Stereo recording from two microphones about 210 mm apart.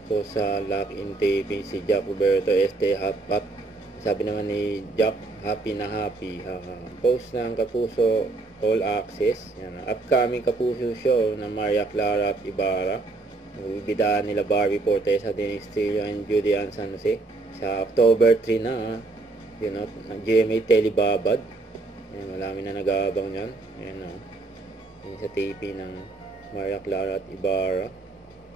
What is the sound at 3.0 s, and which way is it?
Speech, 55° left (ahead or behind).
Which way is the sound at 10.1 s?
55° left (ahead or behind).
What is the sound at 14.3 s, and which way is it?
Speech, 55° left (ahead or behind).